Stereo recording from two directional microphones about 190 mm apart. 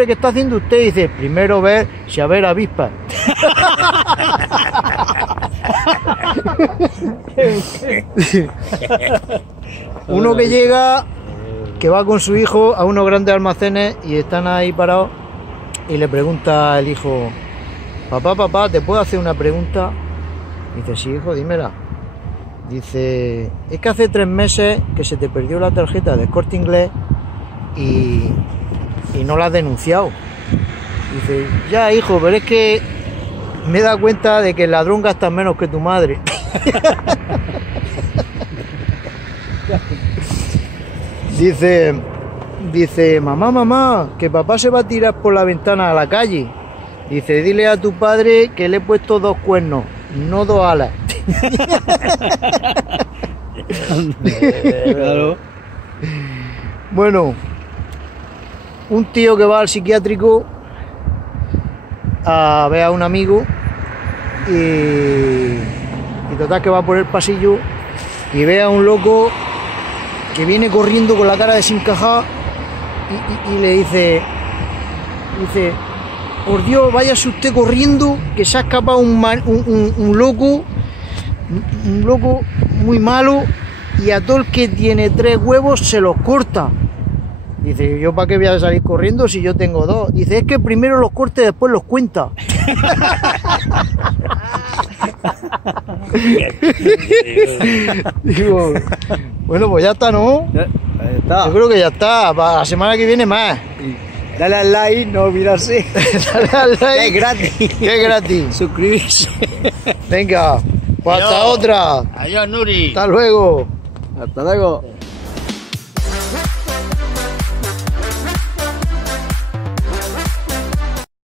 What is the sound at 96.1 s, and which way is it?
Speech, 10° right (ahead or behind).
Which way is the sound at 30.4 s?
65° right (ahead or behind).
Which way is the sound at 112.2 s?
25° left (ahead or behind).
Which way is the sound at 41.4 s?
Centre (ahead or behind).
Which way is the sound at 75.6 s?
10° left (ahead or behind).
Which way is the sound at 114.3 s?
20° right (ahead or behind).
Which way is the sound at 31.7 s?
5° right (ahead or behind).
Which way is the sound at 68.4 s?
10° left (ahead or behind).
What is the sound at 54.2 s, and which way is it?
Speech, centre (ahead or behind).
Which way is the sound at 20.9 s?
5° left (ahead or behind).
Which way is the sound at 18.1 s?
5° left (ahead or behind).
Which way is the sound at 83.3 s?
65° right (ahead or behind).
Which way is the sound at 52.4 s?
40° right (ahead or behind).